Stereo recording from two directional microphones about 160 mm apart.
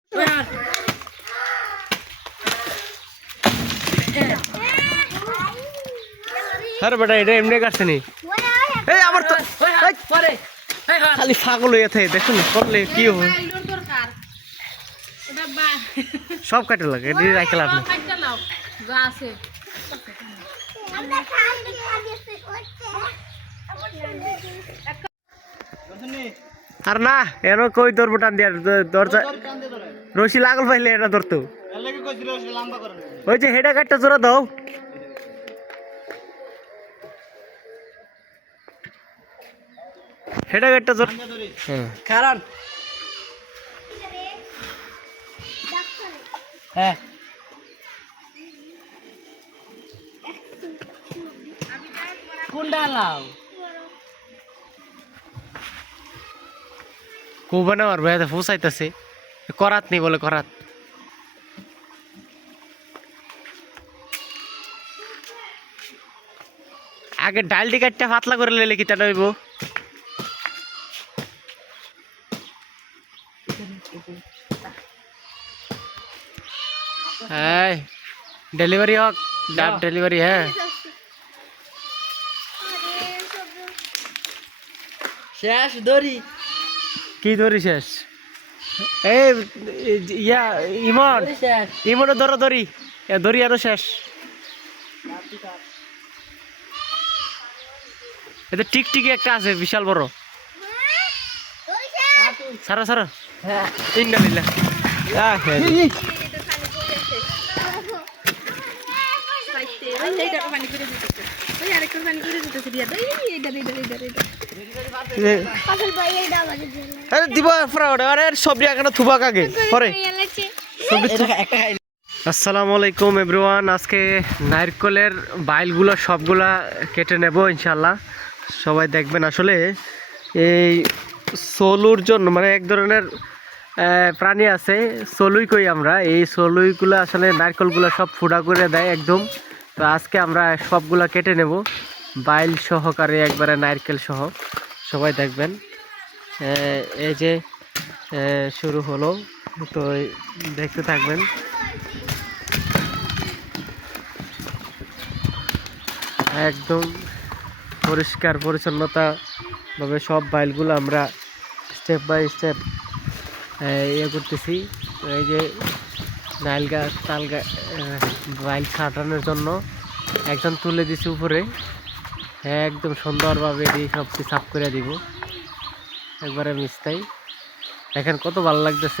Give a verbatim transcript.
আরে বেটা এটা এমনি কাটছে নি এই আবার তো পরে খালি পাগল হয়ে থাকে দেখুন করলে কি হবে সব কাটে লাগে এটা রাখতে লাভ নেই যা আছে আমরা খান দিকে দিতে করতে আর না এনো কই ধরবো টান দিয়া দরজা রশি লাগল পাইলে এটা ধরতো ওই যে হেডা কাটটা জোড়া দাও হেডা কাটটা জোড়া হ্যাঁ কারণ হ্যাঁ কোনটা লাও কোবানা আর ভাই ফুসাইতাছে করাত নেই বলে করাত আগে ডালটি কাটটা পাতলা করে লইলে কি তা হইব এই ডেলিভারি হোক ডাব ডেলিভারি হ্যাঁ শেষ দড়ি কি দড়ি শেষ এই ইয়া ইমন ইমনও ধরো দড়ি দড়ি আরো শেষ এটা টিকটিকি একটা আছে বিশাল বড় সারা সারা হ্যাঁ ইন্নালিল্লাহ আসসালামু আলাইকুম এভরিওয়ান আজকে নারকেলের বাইলগুলো সবগুলা কেটে নেব ইনশাল্লাহ সবাই দেখবেন আসলে এই সলুর জন্য মানে এক ধরনের প্রাণী আছে সলুই কই আমরা এই সলুইগুলো আসলে নারকেলগুলো সব ফুটা করে দেয় একদম তো আজকে আমরা সবগুলা কেটে নেব বাইল সহকারে একবারে নারকেল সহ সবাই দেখবেন এই যে শুরু হলো তো দেখতে থাকবেন একদম পরিষ্কার পরিচ্ছন্নতা ভাবে সব বাইলগুলো আমরা স্টেপ বাই স্টেপ ইয়ে করতেছি এই যে নাইল গাছ তাল গাছ বাইল ছাটানোর জন্য একজন তুলে দিছি উপরে হ্যাঁ একদম সুন্দরভাবে দিয়ে সবটি সাফ করে দিব একবারে মিস্তাই দেখেন কত ভালো লাগতেছে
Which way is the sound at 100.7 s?
40° right (ahead or behind).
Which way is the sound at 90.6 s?
55° right (ahead or behind).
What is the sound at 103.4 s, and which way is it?
Speech, 25° right (ahead or behind).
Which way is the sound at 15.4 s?
35° left (ahead or behind).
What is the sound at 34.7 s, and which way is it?
Music, 35° left (ahead or behind).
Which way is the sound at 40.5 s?
10° right (ahead or behind).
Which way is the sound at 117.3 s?
25° left (ahead or behind).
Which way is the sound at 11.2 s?
35° left (ahead or behind).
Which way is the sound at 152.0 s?
45° left (ahead or behind).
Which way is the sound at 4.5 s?
35° left (ahead or behind).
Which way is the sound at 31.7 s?
5° left (ahead or behind).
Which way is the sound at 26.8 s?
Centre (ahead or behind).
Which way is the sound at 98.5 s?
10° right (ahead or behind).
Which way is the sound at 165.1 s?
10° left (ahead or behind).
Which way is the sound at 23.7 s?
40° right (ahead or behind).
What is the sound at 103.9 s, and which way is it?
Speech, centre (ahead or behind).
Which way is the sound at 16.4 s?
15° left (ahead or behind).